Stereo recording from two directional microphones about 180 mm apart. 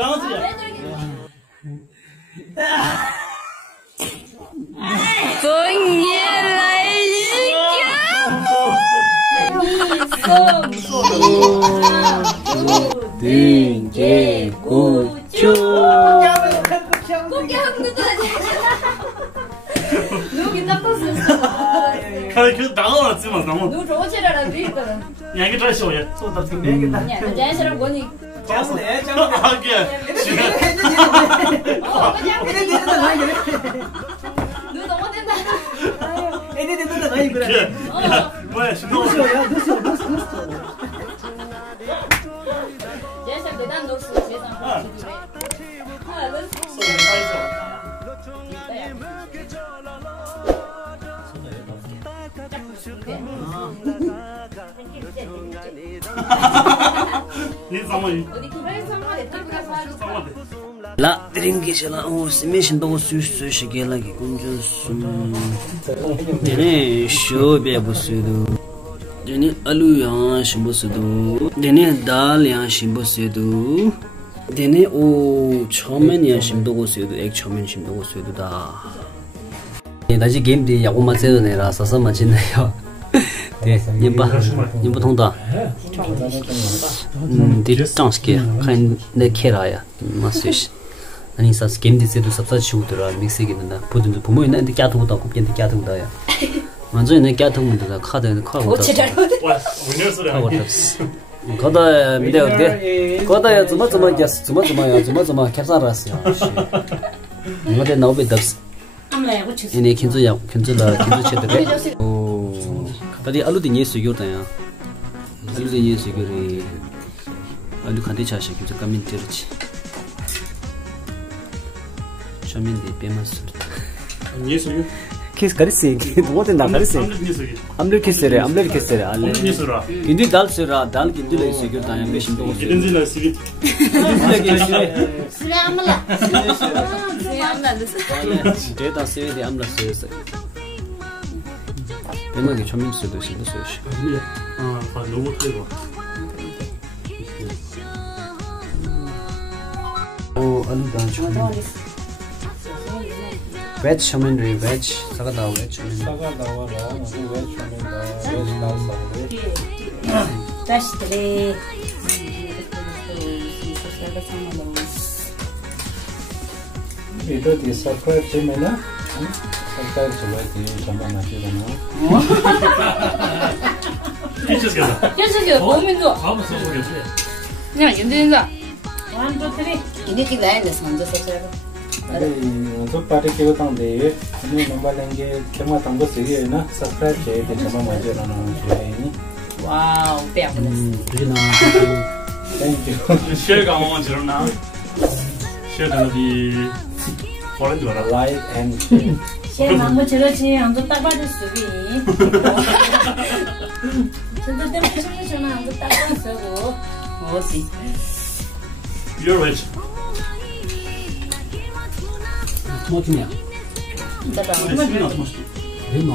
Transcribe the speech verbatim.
등재구추. 꽃게 한국도 누구 기다렸어?看就打到了，基本上嘛。都着起来了，对的。你还给这小爷，做的挺别的。你看，咱现在过年。讲不来，讲不来。给，是。哦，我讲不来，你等我，你等我等等。哎呦，哎，你等等等一个人。哦，我也是。都小爷，都小，都都小。这些给咱都是非常好，对不对？啊，都是。手拍手。对呀。لا درينجي شلا هو سميشن دو سوس سوس كيلا كي كونجو سم دني شو بيبوسيدو دني الو يا شمبوسيدو دني دال يا شمبوسيدو دني او 처음엔 يا شمبوسيدو 액 처음엔 شمبوسي도다 다시 게임디 야고마 제네라 사사마 진나요. 네, 님바 님부 통다. 음, 디장스케 칸네 케라야. 마스시. 아니 사스 게임디 제도 섭사 치우더라 믹스기는다. 보든도 보면 근데 갸도다 곱겐데 갸도다야. 먼저 내 갸도문도다 카드는 카고. 와, 오늘서라. 거다 미대어데. 거다야 좀 좀 갸스 좀 좀야 좀 좀 캡사라스야. 이거데 나오베 답스. ini kinzu ya kinzu la kinzu chedre oh tadi alu de nye sugyo ta ya alu de nye sugyo re alu khande cha shi kinzu kamin terchi shamin de pema su nye sugyo kes karisi ki wo de na karisi amle kesere amle kesere alle nye sura indi dal sura dal kinzu la sugyo ta ya beshin do indi la sigi sura amla 데이터 세이드 암라 세이스. 대만의 전민수도 있어도 쓰시. 아, 아 너무 크고. 오, 알다 좀. Veg shaman veg sagada veg shaman sagada wala veg shaman veg dal sagade. Tastre. Itu di subscribe channel, subscribe coba di tambah nasi mana? Yesus gitu. Yesus gitu, bomin tuh. Kamu semua gitu ya? Nih, ini enggak. One two three. Ini kita ini sambil subscribe. Ada untuk party kita tang deh. Ini nombor lagi cuma tangguh sih na subscribe je di tambah maju orang ini. Wow, banyak banget. Thank you. Share kamu maju orang. Share tadi. Like and share. Mama cerita untuk tak pada subi. Cerita dia macam ni cuma untuk tak pada subu. Oh sih. You're rich. Macam ni. Tak tahu.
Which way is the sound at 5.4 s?
Centre (ahead or behind).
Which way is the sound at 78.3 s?
5° right (ahead or behind).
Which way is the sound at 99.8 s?
Centre (ahead or behind).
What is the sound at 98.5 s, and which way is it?
Speech, 30° right (ahead or behind).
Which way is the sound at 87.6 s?
Centre (ahead or behind).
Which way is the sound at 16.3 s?
15° right (ahead or behind).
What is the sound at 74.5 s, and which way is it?
Speech, 5° right (ahead or behind).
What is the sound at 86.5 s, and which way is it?
Wild animals, centre (ahead or behind).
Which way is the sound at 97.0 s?
Centre (ahead or behind).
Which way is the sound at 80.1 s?
Centre (ahead or behind).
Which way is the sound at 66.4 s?
5° right (ahead or behind).